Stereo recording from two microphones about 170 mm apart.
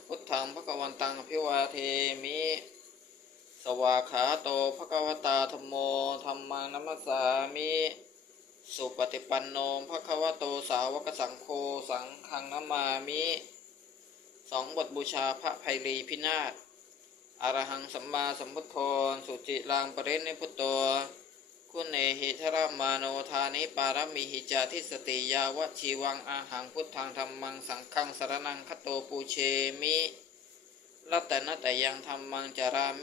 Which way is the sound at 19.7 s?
20° right (ahead or behind).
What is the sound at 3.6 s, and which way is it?
Speech, 20° right (ahead or behind).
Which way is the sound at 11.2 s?
10° left (ahead or behind).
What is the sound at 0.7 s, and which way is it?
Speech, 20° right (ahead or behind).